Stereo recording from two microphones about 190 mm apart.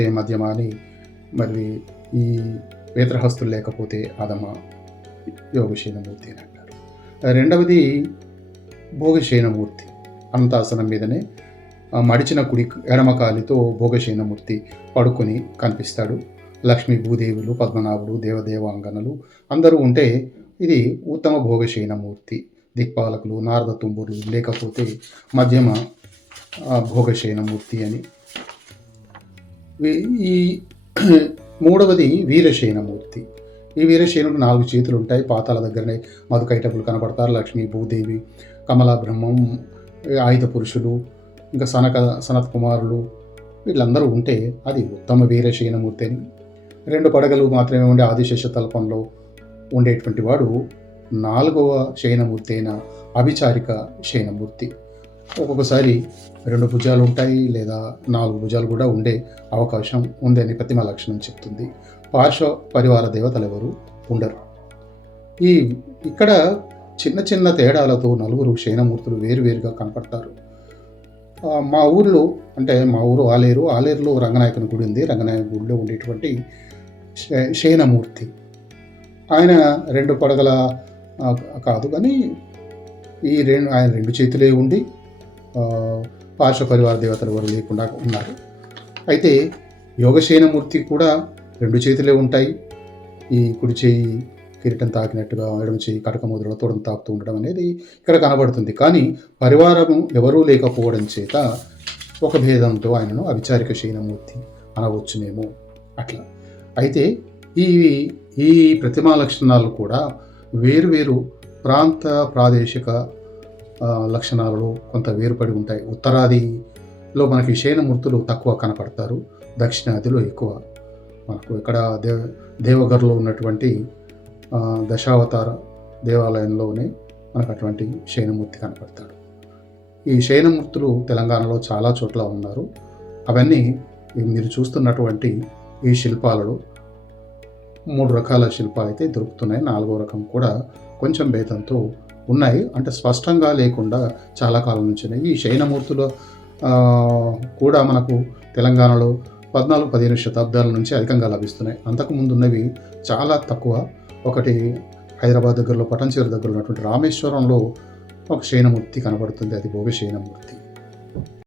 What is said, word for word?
మధ్యమ అని మరి ఈ వేత్రహస్తులు లేకపోతే అధమ యోగశయనమూర్తి అని అంటారు. రెండవది భోగశయనమూర్తి. అనంతాసనం మీదనే మడిచిన కుడి ఎడమకాలితో భోగశయనమూర్తి పడుకొని కనిపిస్తాడు. లక్ష్మీ భూదేవులు, పద్మనాభుడు, దేవదేవాంగనలు అందరూ ఉంటే ఇది ఉత్తమ భోగశయనమూర్తి. దిక్పాలకులు, నారద తుంబులు లేకపోతే మధ్యమ భోగశయనమూర్తి అని. ఈ మూడవది వీరశయనమూర్తి. ఈ వీరశయనుడు నాలుగు చేతులు ఉంటాయి. పాతాల దగ్గరనే మధుకైటపులు కనపడతారు. లక్ష్మీ భూదేవి, కమలా బ్రహ్మం, ఆయుధ పురుషులు, ఇంకా సనక సనత్ కుమారులు వీళ్ళందరూ ఉంటే అది ఉత్తమ వీరశయనమూర్తి అని. రెండు పడగలు మాత్రమే ఉండే ఆదిశేష తల్పంలో ఉండేటువంటి వాడు నాలుగవ శయనమూర్తి అయిన అభిచారిక శయనమూర్తి. ఒక్కొక్కసారి రెండు భుజాలు ఉంటాయి లేదా నాలుగు భుజాలు కూడా ఉండే అవకాశం ఉందని ప్రతిమ లక్షణం చెప్తుంది. పార్శ్వ పరివార దేవతలు ఎవరు ఉండరు. ఈ ఇక్కడ చిన్న చిన్న తేడాలతో నలుగురు శయనమూర్తులు వేరువేరుగా కనపడతారు. మా ఊరిలో అంటే మా ఊరు ఆలేరు ఆలేరులో రంగనాయకుని గుడి ఉంది. రంగనాయక గుడిలో ఉండేటువంటి శయనమూర్తి ఆయన రెండు పడగల కాదు కానీ ఈ రెండు ఆయన రెండు చేతులే ఉండి పార్శ్వ పరివార దేవతలు ఎవరు లేకుండా ఉన్నారు. అయితే యోగశయనమూర్తి కూడా రెండు చేతులే ఉంటాయి. ఈ కుడి చేయి కిరీటం తాకినట్టుగా, ఎడమ చేయి కటకముద్రలో తోడం తాకుతూ ఉండడం అనేది ఇక్కడ కనబడుతుంది. కానీ పరివారము ఎవరూ లేకపోవడం చేత ఒక భేదంతో ఆయనను అవిచారిక శయనమూర్తి అనవచ్చునేమో అట్లా. అయితే ఈ ఈ ప్రతిమా లక్షణాలు కూడా వేరువేరు ప్రాంత ప్రాదేశిక లక్షణాలలో కొంత వేరుపడి ఉంటాయి. ఉత్తరాదిలో మనకి శయనమూర్తులు తక్కువ కనపడతారు, దక్షిణాదిలో ఎక్కువ. మనకు ఇక్కడ దేవ దేవగర్లో ఉన్నటువంటి దశావతార దేవాలయంలోనే మనకు అటువంటి శయనమూర్తి కనపడతాడు. ఈ శయనమూర్తులు తెలంగాణలో చాలా చోట్ల ఉన్నారు. అవన్నీ మీరు చూస్తున్నటువంటి ఈ శిల్పాలలో మూడు రకాల శిల్పాలు అయితే దొరుకుతున్నాయి. నాలుగో రకం కూడా కొంచెం భేదంతో ఉన్నాయి. అంటే స్పష్టంగా లేకుండా చాలా కాలం నుంచి ఈ శయనమూర్తులు కూడా మనకు తెలంగాణలో పద్నాలుగు పదిహేను శతాబ్దాల నుంచి అధికంగా లభిస్తున్నాయి. అంతకుముందు ఉన్నవి చాలా తక్కువ. ఒకటి హైదరాబాద్ దగ్గరలో పటంచేరు దగ్గర ఉన్నటువంటి రామేశ్వరంలో ఒక శయనమూర్తి కనబడుతుంది. అది భోగశయనమూర్తి.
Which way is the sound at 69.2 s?
20° left (ahead or behind).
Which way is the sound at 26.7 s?
15° left (ahead or behind).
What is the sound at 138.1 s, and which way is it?
Speech, 15° left (ahead or behind).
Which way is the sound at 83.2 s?
20° left (ahead or behind).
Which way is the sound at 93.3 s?
15° left (ahead or behind).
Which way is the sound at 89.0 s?
20° left (ahead or behind).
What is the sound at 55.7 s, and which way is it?
Speech, 15° left (ahead or behind).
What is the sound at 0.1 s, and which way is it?
A man's voice, 10° left (ahead or behind).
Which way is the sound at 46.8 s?
15° left (ahead or behind).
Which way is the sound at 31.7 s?
15° left (ahead or behind).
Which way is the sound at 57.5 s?
15° left (ahead or behind).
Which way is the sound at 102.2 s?
20° left (ahead or behind).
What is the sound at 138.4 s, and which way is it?
Speech, 15° left (ahead or behind).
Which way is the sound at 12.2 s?
10° left (ahead or behind).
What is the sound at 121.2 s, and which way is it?
Speech, 15° left (ahead or behind).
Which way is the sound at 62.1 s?
20° left (ahead or behind).